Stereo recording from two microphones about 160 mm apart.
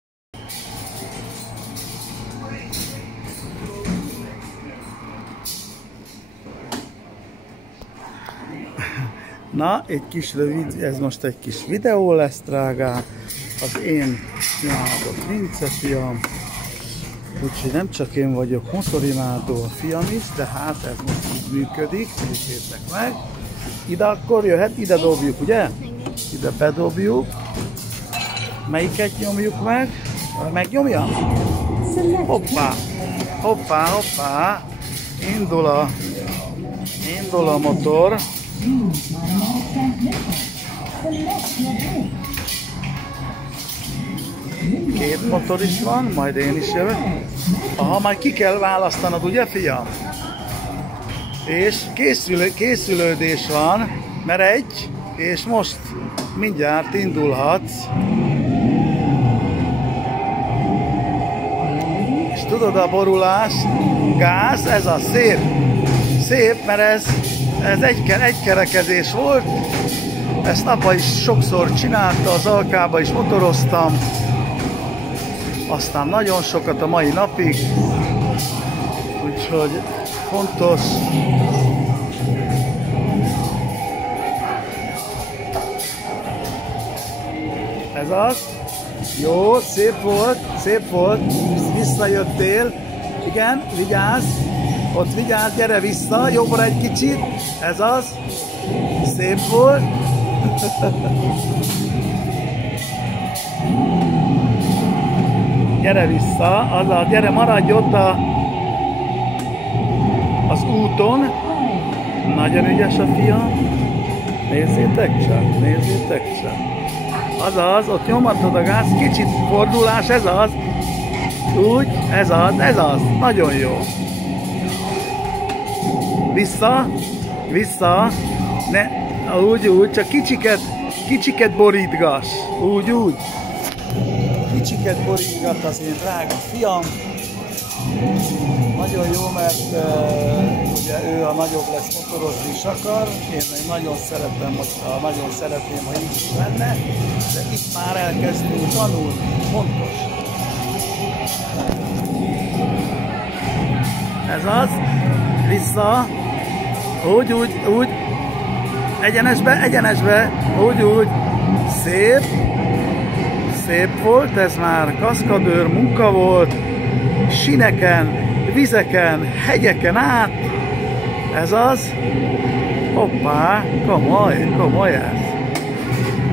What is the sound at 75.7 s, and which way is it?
Speech, 15° left (ahead or behind).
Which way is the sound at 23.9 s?
10° right (ahead or behind).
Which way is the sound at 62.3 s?
25° left (ahead or behind).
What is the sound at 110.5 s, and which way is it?
Speech, 15° left (ahead or behind).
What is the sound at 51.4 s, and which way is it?
Speech, 25° left (ahead or behind).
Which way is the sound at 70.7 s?
25° left (ahead or behind).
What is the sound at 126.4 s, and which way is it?
Speech, 15° left (ahead or behind).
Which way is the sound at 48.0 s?
30° left (ahead or behind).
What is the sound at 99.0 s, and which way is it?
Speech, 20° left (ahead or behind).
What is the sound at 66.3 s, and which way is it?
Speech, 25° left (ahead or behind).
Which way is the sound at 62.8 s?
25° left (ahead or behind).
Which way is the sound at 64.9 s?
25° left (ahead or behind).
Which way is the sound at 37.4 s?
Centre (ahead or behind).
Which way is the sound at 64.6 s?
10° left (ahead or behind).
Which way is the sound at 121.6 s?
15° left (ahead or behind).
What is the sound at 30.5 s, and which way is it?
Speech, 10° right (ahead or behind).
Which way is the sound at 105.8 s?
10° left (ahead or behind).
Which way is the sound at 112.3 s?
10° left (ahead or behind).